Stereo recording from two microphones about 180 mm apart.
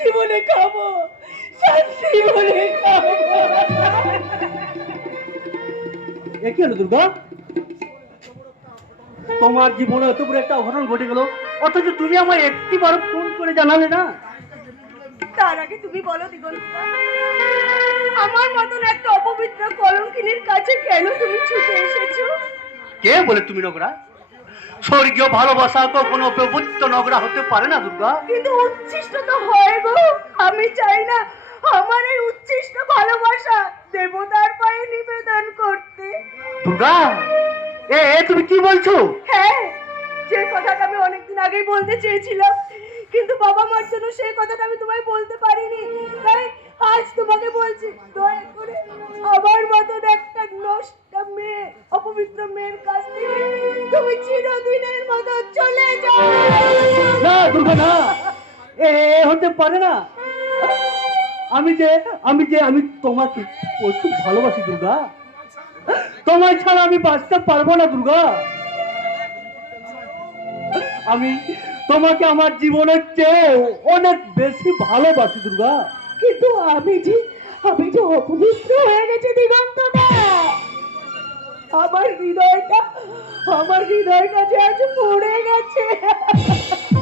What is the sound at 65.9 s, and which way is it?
A woman's voice, 35° right (ahead or behind).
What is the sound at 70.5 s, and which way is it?
A woman's voice, 35° right (ahead or behind).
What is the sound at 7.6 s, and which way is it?
Music, 45° right (ahead or behind).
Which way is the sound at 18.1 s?
30° right (ahead or behind).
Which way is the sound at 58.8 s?
35° right (ahead or behind).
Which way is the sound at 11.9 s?
30° right (ahead or behind).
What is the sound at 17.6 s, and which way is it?
Music, 15° right (ahead or behind).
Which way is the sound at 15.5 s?
30° right (ahead or behind).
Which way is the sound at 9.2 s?
45° right (ahead or behind).